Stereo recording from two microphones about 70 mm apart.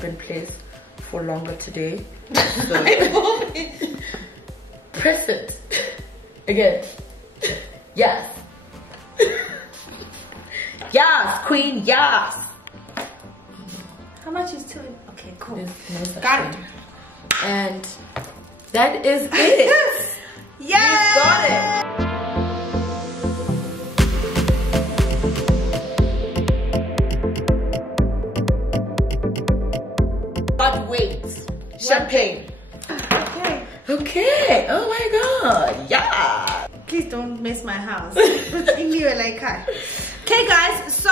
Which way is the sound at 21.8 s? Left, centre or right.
Centre.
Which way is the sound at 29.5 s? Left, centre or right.
Centre.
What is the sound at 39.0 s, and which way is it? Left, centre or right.
A woman's voice, right.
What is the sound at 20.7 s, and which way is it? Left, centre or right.
Music, right.